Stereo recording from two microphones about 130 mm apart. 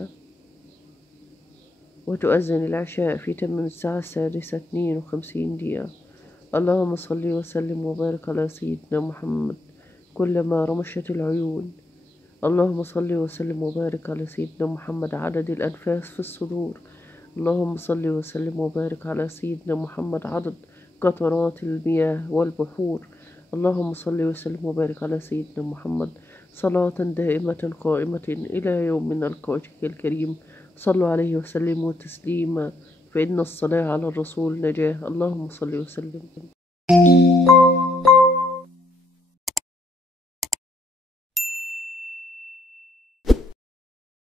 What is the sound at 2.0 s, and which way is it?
Speech, 15° left (ahead or behind).